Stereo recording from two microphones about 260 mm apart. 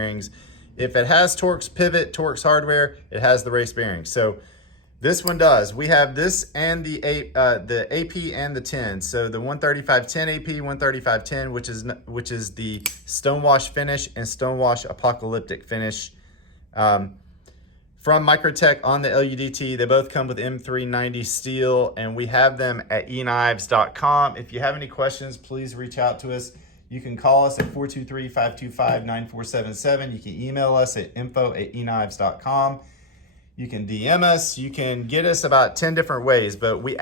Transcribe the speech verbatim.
bearings. If it has Torx pivot, Torx hardware, it has the race bearings. So this one does. We have this and the A, uh, the A P and the ten. So the one thirty-five ten A P, one thirty-five ten, which is which is the Stonewash finish and Stonewash apocalyptic finish um, from Microtech on the L U D T. They both come with M three ninety steel, and we have them at e knives dot com. If you have any questions, please reach out to us. You can call us at four two three, five two five, nine four seven seven. You can email us at info at e knives dot com. You can D M us. You can get us about ten different ways, but we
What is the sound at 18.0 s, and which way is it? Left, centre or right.
Speech, left.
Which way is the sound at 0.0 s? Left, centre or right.
Left.